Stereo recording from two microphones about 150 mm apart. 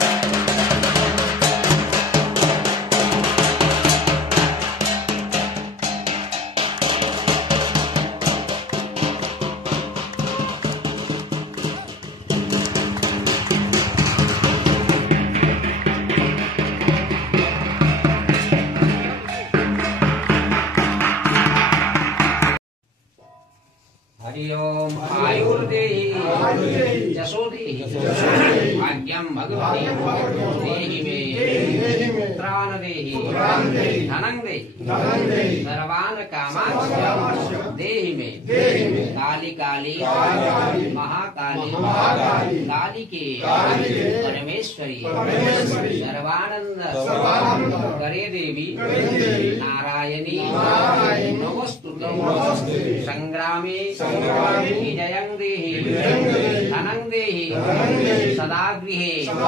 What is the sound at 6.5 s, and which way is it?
Music, 35° right (ahead or behind).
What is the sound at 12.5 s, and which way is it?
Music, 25° right (ahead or behind).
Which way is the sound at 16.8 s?
30° right (ahead or behind).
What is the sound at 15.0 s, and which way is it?
Music, 50° right (ahead or behind).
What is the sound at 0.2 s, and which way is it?
Music, 20° right (ahead or behind).